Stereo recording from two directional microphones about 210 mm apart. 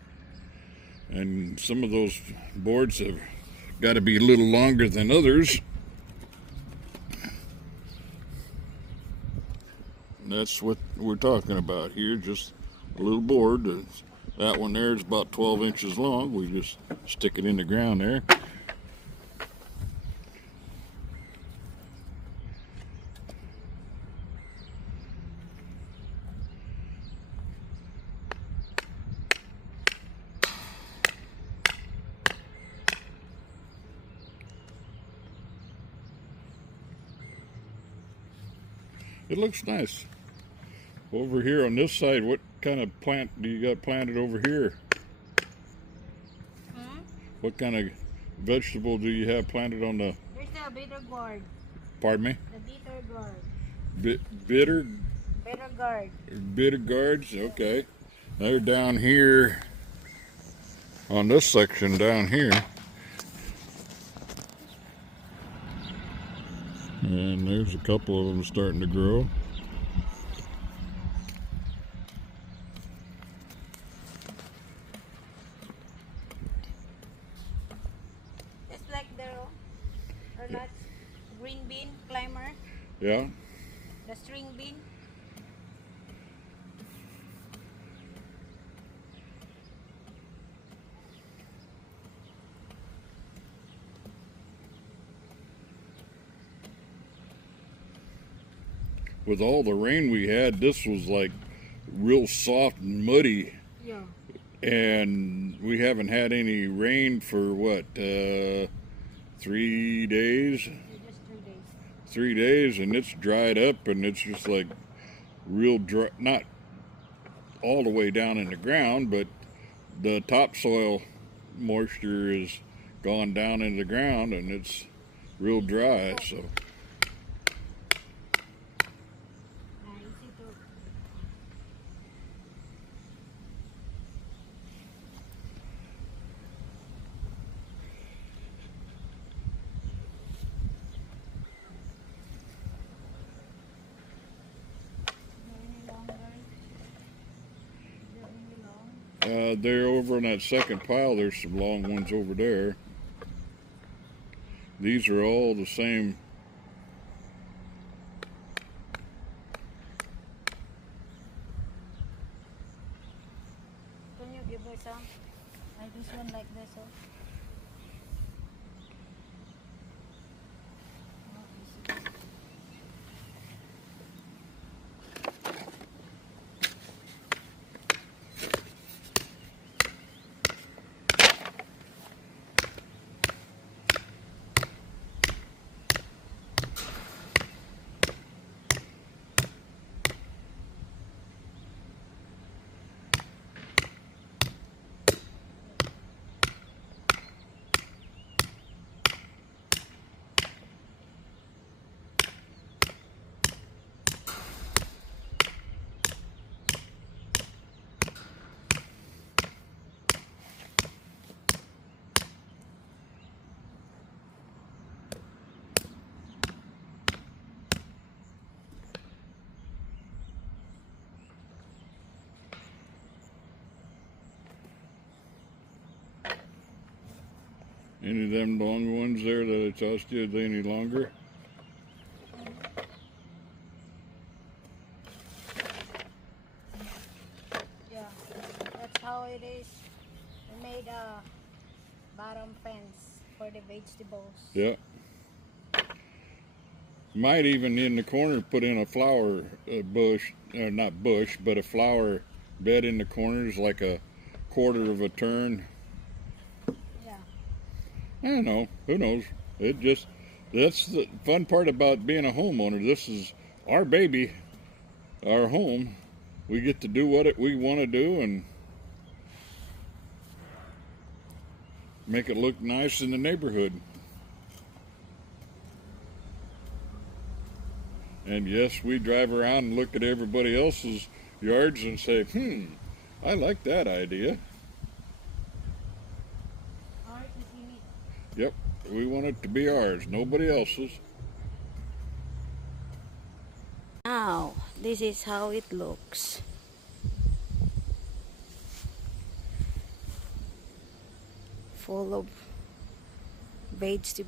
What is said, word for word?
And some of those boards have got to be a little longer than others. And that's what we're talking about here, just a little board. That one there is about twelve inches long. We just stick it in the ground there. It looks nice. Over here on this side, what kind of plant do you got planted over here? Hmm? What kind of vegetable do you have planted on the... There's the bitter gourd. Pardon me? The bitter gourd. Bit, bitter? Bitter gourd. Bitter gourds, okay. They're down here, on this section down here. And there's a couple of them starting to grow. It's like the, or not, green bean climber. Yeah. The string bean. With all the rain we had, this was like real soft and muddy. Yeah. And we haven't had any rain for what, uh, three days? Yeah, just three days. Three days, and it's dried up, and it's just like real dry, not all the way down in the ground, but the topsoil moisture is gone down in the ground, and it's real dry, so. Uh, they're over in that second pile. There's some long ones over there. These are all the same. Can you give me some? Like this one, like this one. Any of them long ones there that I tossed you, are they any longer? Yeah, that's how it is. We made a bottom fence for the vegetables. Yeah. Might even in the corner put in a flower uh, bush, or not bush, but a flower bed in the corners, like a quarter of a turn. I don't know. Who knows? It just, that's the fun part about being a homeowner. This is our baby, our home. We get to do what it, we want to do and make it look nice in the neighborhood. And yes, we drive around and look at everybody else's yards and say, hmm, I like that idea. Yep, we want it to be ours, nobody else's. Now, this is how it looks. Full of vegetables.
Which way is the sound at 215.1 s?
5° left (ahead or behind).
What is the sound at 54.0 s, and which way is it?
Speech, 35° right (ahead or behind).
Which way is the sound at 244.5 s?
50° right (ahead or behind).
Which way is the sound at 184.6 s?
5° left (ahead or behind).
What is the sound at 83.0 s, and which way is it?
Speech, 40° right (ahead or behind).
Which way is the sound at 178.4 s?
55° right (ahead or behind).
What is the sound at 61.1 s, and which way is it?
Speech, 15° right (ahead or behind).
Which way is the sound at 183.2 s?
5° left (ahead or behind).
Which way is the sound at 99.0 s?
40° right (ahead or behind).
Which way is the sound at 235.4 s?
Centre (ahead or behind).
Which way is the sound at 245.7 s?
10° right (ahead or behind).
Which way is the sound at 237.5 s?
5° right (ahead or behind).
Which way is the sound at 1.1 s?
40° right (ahead or behind).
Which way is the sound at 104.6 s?
40° right (ahead or behind).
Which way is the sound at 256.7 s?
5° right (ahead or behind).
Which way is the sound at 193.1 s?
5° left (ahead or behind).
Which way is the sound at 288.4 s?
45° right (ahead or behind).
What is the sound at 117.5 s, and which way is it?
Speech, 40° right (ahead or behind).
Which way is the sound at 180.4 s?
5° left (ahead or behind).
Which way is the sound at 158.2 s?
5° left (ahead or behind).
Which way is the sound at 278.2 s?
50° right (ahead or behind).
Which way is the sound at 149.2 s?
40° right (ahead or behind).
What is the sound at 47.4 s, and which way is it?
Speech, 35° right (ahead or behind).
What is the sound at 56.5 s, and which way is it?
Speech, 35° right (ahead or behind).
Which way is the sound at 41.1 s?
40° right (ahead or behind).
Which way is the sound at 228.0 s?
50° right (ahead or behind).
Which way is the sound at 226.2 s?
10° right (ahead or behind).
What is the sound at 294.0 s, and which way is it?
Speech, 5° right (ahead or behind).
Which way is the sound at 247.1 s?
50° right (ahead or behind).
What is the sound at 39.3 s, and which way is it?
Speech, 35° right (ahead or behind).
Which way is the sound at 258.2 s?
50° right (ahead or behind).